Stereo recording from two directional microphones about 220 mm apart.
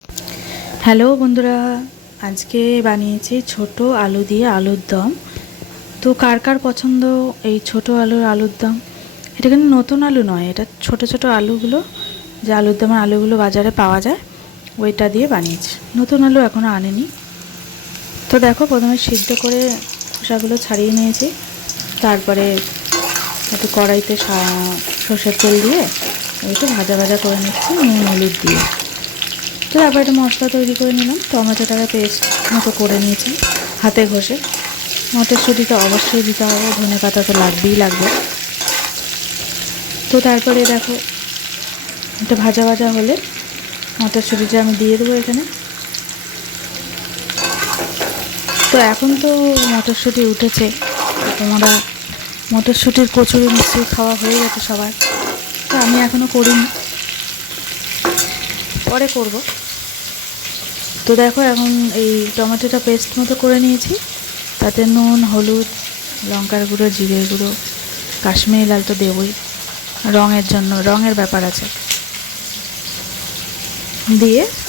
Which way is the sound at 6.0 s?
40° left (ahead or behind).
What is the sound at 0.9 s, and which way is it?
Speech, 40° left (ahead or behind).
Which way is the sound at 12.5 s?
40° left (ahead or behind).